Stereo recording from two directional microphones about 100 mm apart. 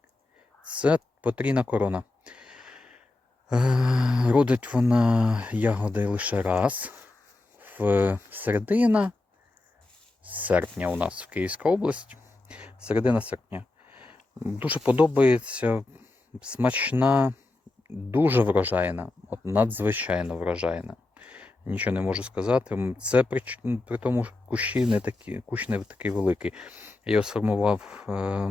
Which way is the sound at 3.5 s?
5° right (ahead or behind).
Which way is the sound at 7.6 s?
20° right (ahead or behind).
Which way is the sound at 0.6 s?
15° right (ahead or behind).